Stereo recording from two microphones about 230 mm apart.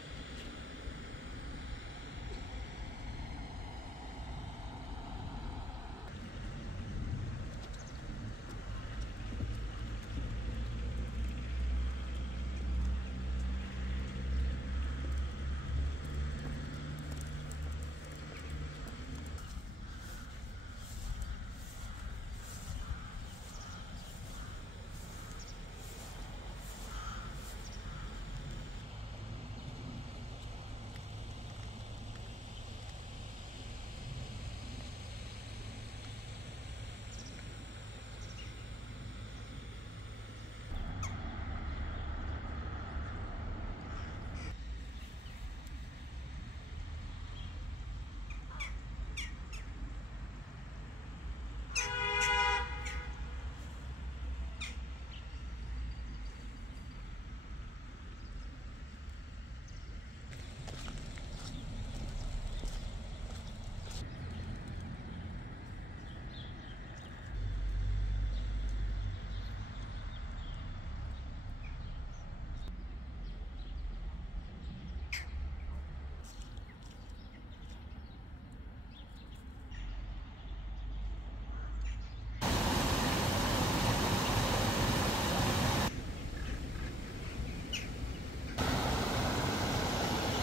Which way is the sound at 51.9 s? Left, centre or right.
Centre.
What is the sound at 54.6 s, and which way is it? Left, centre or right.
Squawk, right.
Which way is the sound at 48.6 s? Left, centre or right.
Right.